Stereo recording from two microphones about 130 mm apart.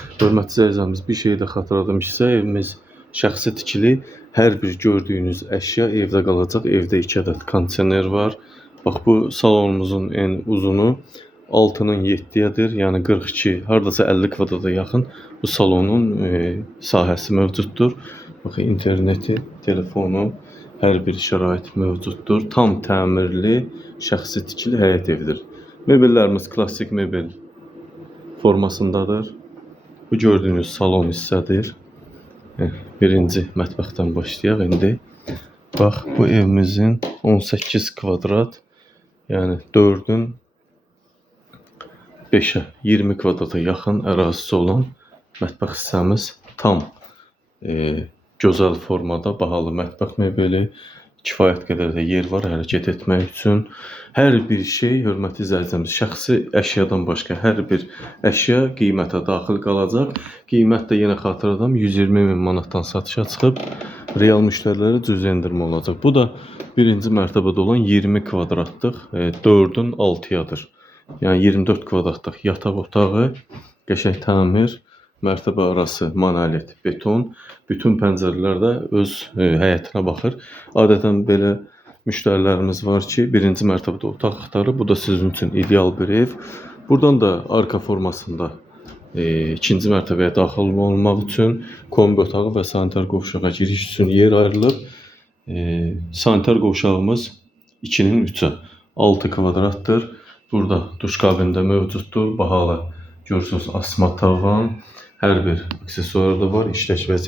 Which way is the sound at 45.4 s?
15° right (ahead or behind).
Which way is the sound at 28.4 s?
35° right (ahead or behind).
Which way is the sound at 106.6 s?
20° left (ahead or behind).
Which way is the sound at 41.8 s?
15° left (ahead or behind).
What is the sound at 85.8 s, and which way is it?
Speech, 15° left (ahead or behind).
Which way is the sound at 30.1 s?
Centre (ahead or behind).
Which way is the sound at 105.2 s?
10° left (ahead or behind).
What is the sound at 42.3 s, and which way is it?
Speech, 10° left (ahead or behind).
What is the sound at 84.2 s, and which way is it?
Speech, 10° right (ahead or behind).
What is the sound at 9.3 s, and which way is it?
Speech, centre (ahead or behind).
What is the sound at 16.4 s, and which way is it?
Speech, centre (ahead or behind).